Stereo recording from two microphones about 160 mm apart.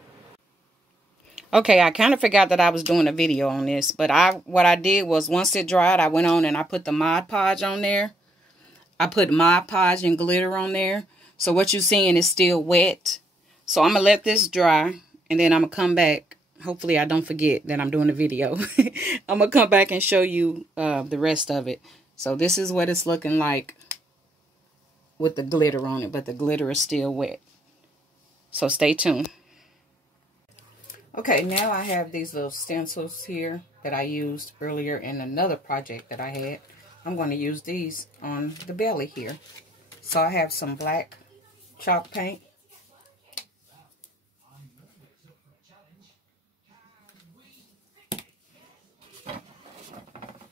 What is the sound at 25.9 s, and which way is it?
Speech, 15° left (ahead or behind).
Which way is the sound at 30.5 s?
55° left (ahead or behind).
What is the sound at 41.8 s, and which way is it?
Speech, 65° left (ahead or behind).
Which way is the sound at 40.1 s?
80° left.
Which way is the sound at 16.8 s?
10° right (ahead or behind).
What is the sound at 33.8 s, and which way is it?
Speech, 60° left (ahead or behind).